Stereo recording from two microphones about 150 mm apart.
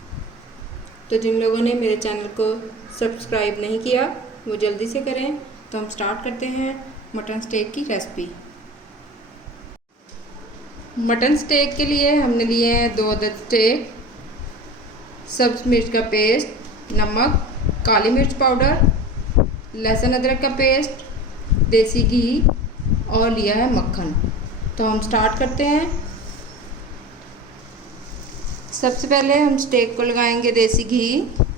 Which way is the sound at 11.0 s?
65° left (ahead or behind).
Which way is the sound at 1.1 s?
45° left (ahead or behind).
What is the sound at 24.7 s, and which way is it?
A woman's voice, 60° left (ahead or behind).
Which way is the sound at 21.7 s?
80° left.